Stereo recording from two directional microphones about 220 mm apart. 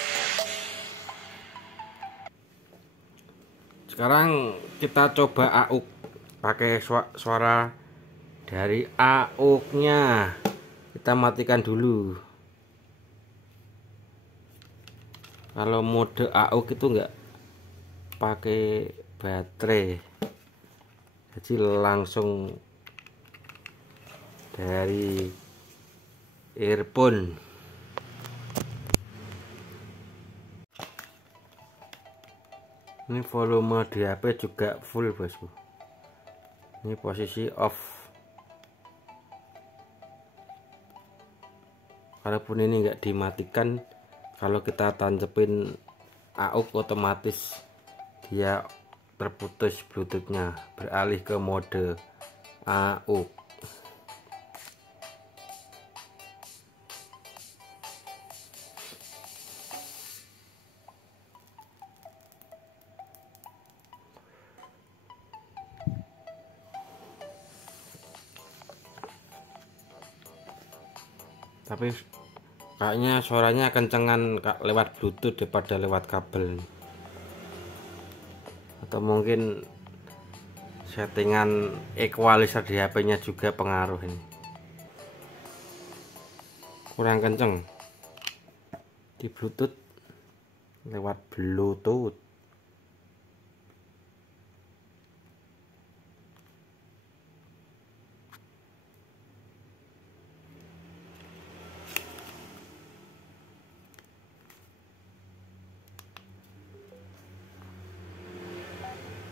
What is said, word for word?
Sekarang kita coba A U K pakai suara dari A U K-nya. Kita matikan dulu. Kalau mode A U K itu enggak pakai baterai, jadi langsung dari earphone. Ini volume di H P juga full bosku. Ini posisi off. Walaupun ini enggak dimatikan, kalau kita tancepin A U K otomatis dia terputus bluetoothnya, beralih ke mode A U K. Tapi kayaknya suaranya kencengan lewat bluetooth daripada lewat kabel, atau mungkin settingan equalizer di H P nya juga pengaruh, ini kurang kenceng di bluetooth, lewat bluetooth.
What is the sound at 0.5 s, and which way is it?
Music, 30° right (ahead or behind).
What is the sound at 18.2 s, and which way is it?
Speech, 20° left (ahead or behind).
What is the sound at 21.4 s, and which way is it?
Speech, 15° left (ahead or behind).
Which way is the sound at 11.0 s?
20° left (ahead or behind).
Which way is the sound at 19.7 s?
10° left (ahead or behind).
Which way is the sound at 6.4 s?
15° left (ahead or behind).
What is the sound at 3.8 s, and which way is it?
Speech, 25° left (ahead or behind).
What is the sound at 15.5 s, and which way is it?
Speech, 25° left (ahead or behind).